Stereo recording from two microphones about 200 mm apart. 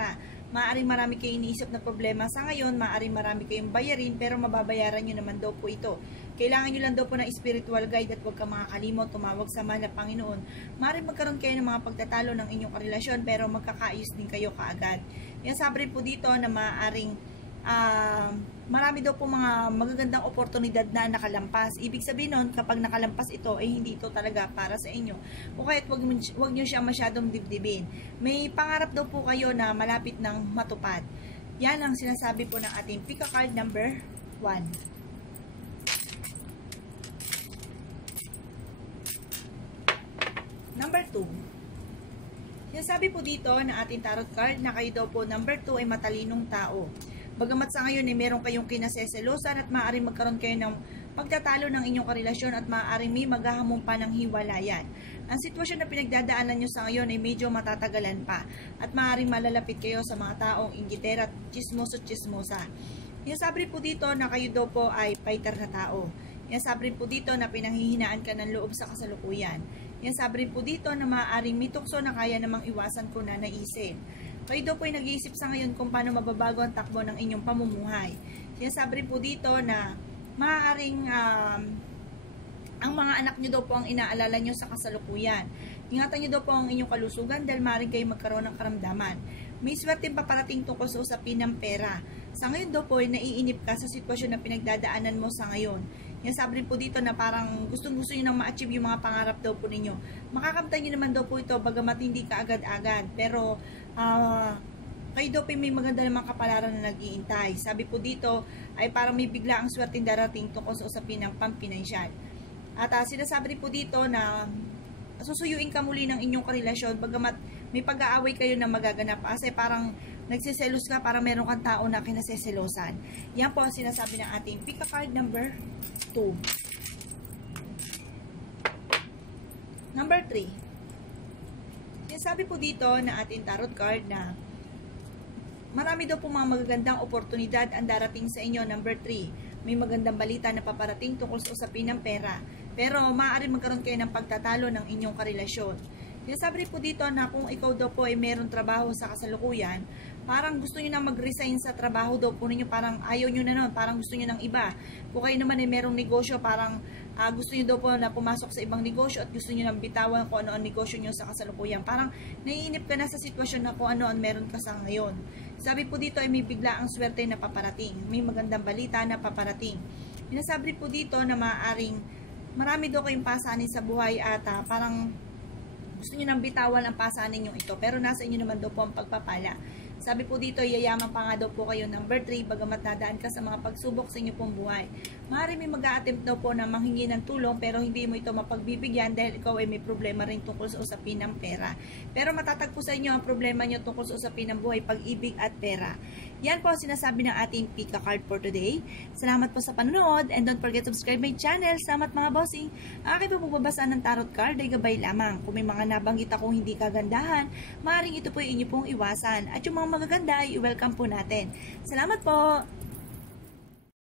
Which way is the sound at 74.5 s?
60° left (ahead or behind).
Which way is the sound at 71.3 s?
60° left (ahead or behind).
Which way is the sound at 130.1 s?
55° left (ahead or behind).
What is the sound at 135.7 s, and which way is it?
Speech, 60° left (ahead or behind).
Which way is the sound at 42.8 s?
55° left (ahead or behind).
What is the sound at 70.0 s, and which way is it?
A woman's voice, 60° left (ahead or behind).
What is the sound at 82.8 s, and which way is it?
A woman's voice, 55° left (ahead or behind).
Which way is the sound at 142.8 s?
60° left (ahead or behind).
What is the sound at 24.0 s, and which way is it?
A woman's voice, 60° left (ahead or behind).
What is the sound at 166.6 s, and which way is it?
A woman's voice, 60° left (ahead or behind).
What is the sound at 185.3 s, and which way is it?
A woman's voice, 60° left (ahead or behind).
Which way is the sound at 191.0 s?
60° left (ahead or behind).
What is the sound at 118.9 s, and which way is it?
Speech, 60° left (ahead or behind).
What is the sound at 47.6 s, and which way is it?
A woman's voice, 60° left (ahead or behind).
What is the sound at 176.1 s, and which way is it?
A woman's voice, 60° left (ahead or behind).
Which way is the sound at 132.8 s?
60° left (ahead or behind).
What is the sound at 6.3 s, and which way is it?
A woman's voice, 55° left (ahead or behind).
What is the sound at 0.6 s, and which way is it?
A woman's voice, 60° left (ahead or behind).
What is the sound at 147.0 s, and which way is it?
A woman's voice, 60° left (ahead or behind).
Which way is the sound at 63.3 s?
60° left (ahead or behind).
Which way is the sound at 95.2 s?
55° left (ahead or behind).